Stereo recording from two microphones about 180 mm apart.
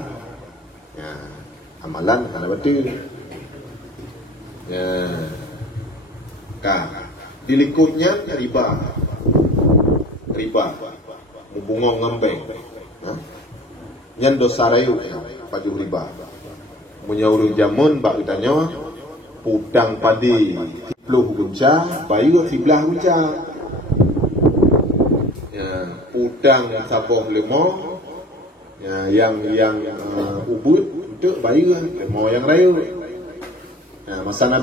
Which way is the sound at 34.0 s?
55° right (ahead or behind).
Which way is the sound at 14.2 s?
35° left (ahead or behind).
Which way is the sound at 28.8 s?
60° right (ahead or behind).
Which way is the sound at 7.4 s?
75° left (ahead or behind).